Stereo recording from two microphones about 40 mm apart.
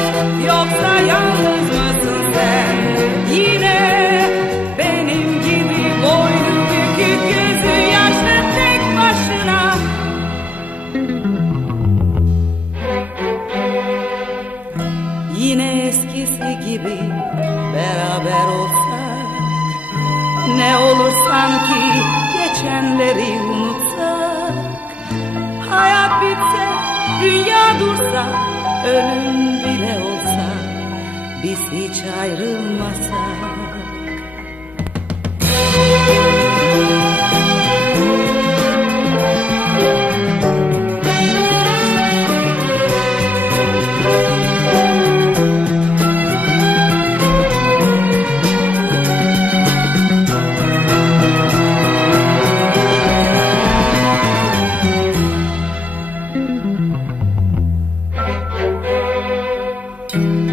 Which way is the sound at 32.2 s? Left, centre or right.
Right.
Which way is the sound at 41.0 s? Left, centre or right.
Right.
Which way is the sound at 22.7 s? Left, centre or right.
Right.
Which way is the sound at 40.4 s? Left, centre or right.
Right.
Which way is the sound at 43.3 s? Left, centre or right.
Right.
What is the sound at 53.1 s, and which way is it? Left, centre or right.
Music, right.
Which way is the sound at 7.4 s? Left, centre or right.
Right.